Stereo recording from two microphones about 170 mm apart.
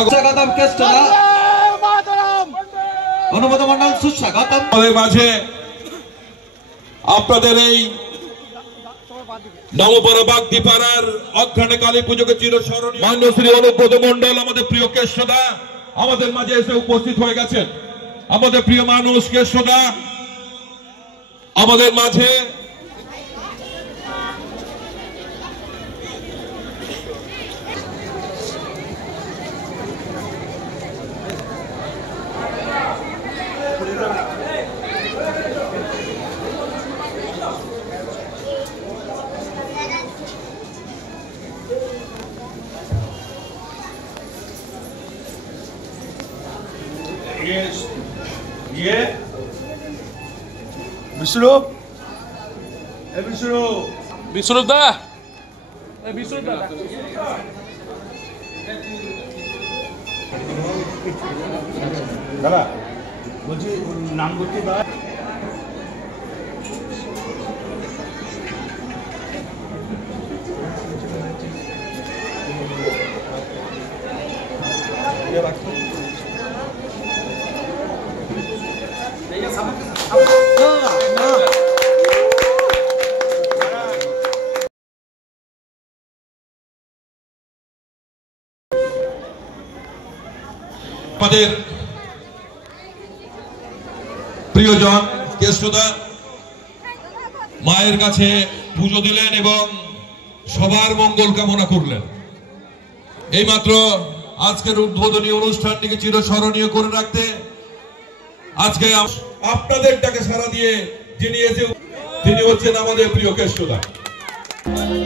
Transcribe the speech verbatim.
অনুমোদন সুস্বাগতম। আমাদের মাঝে আপনাদের এই নববড় বাগদিপাড়ার অঘ্রাণে কালী পুজোকে চিরস্মরণীয় মান্য শ্রী অনুব্রত মন্ডল আমাদের প্রিয় কেষ্টদা আমাদের মাঝে এসে উপস্থিত হয়ে গেছেন। আমাদের প্রিয় মানুষ কেষ্টদা আমাদের মাঝে ये विश्वरूप ए विश्वरूप विश्वरूप दा ए विश्वरूप दा दादा मुझे नाम बोलते दा ये रखो আমাদের প্রিয়জন কেষ্টদা মায়ের কাছে পুজো দিলেন এবং সবার মঙ্গল কামনা করলেন। এইমাত্র আজকের উদ্বোধনী অনুষ্ঠানটিকে চিরস্মরণীয় করে রাখতে আজকে আপনাদের ডাকে সাড়া দিয়ে যিনি এসে তিনি হচ্ছেন আমাদের প্রিয় কেষ্টদা।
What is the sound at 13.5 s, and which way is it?
A man's voice, 45° right (ahead or behind).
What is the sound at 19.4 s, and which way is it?
A man's voice, 70° right (ahead or behind).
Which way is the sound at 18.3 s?
70° right (ahead or behind).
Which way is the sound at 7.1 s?
20° right (ahead or behind).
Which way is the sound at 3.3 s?
40° left (ahead or behind).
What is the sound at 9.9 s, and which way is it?
A man's voice, 50° right (ahead or behind).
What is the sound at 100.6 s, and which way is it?
A man's voice, 70° left (ahead or behind).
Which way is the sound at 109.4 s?
90° left.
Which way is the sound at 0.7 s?
45° left (ahead or behind).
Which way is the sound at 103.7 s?
35° left (ahead or behind).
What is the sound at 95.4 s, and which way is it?
A man's voice, 30° left (ahead or behind).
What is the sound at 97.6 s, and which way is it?
A man's voice, 50° left (ahead or behind).